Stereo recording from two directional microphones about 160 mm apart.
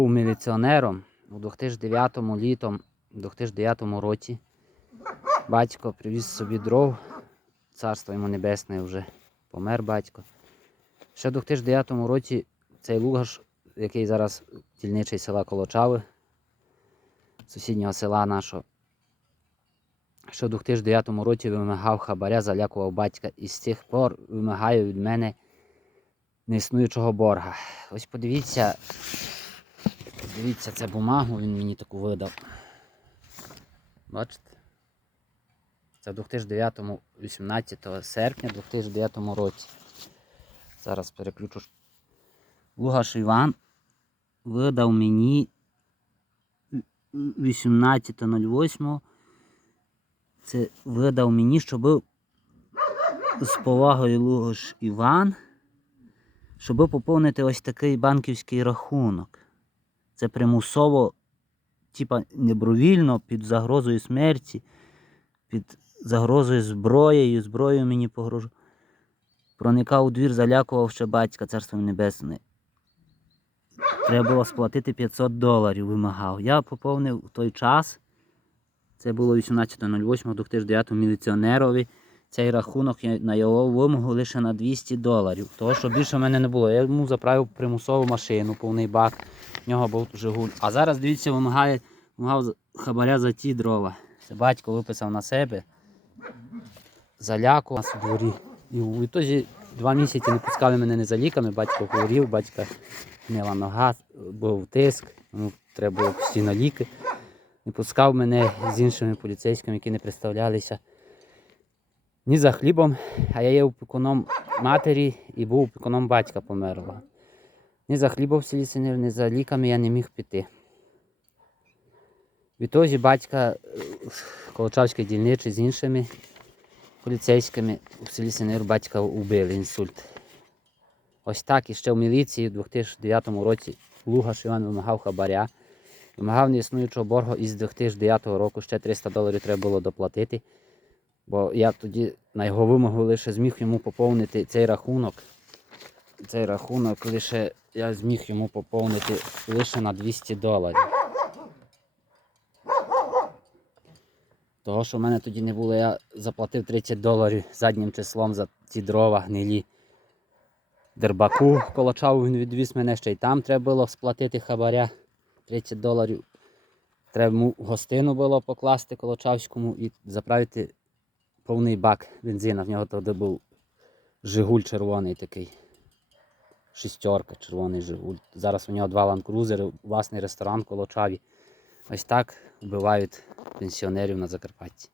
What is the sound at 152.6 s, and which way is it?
Dog, 15° left (ahead or behind).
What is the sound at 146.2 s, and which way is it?
Speech, 15° right (ahead or behind).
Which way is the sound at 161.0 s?
10° right (ahead or behind).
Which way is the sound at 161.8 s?
10° right (ahead or behind).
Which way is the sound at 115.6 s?
15° right (ahead or behind).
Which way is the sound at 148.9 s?
5° right (ahead or behind).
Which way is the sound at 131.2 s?
10° right (ahead or behind).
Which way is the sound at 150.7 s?
10° left (ahead or behind).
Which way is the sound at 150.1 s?
45° right (ahead or behind).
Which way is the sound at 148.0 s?
35° right (ahead or behind).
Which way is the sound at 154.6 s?
30° right (ahead or behind).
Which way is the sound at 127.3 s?
5° right (ahead or behind).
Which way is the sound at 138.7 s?
10° right (ahead or behind).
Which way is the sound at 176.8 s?
25° right (ahead or behind).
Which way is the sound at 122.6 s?
10° right (ahead or behind).